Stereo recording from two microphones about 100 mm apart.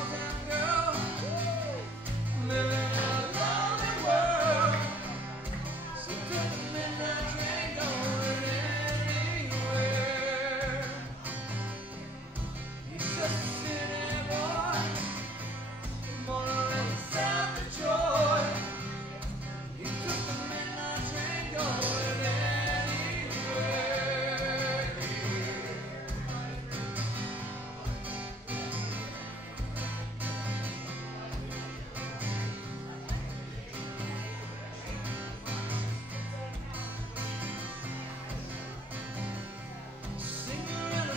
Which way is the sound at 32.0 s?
15° right (ahead or behind).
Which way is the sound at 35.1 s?
15° right (ahead or behind).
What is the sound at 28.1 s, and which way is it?
Music, 15° right (ahead or behind).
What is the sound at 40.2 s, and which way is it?
Music, 15° right (ahead or behind).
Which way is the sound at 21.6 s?
15° right (ahead or behind).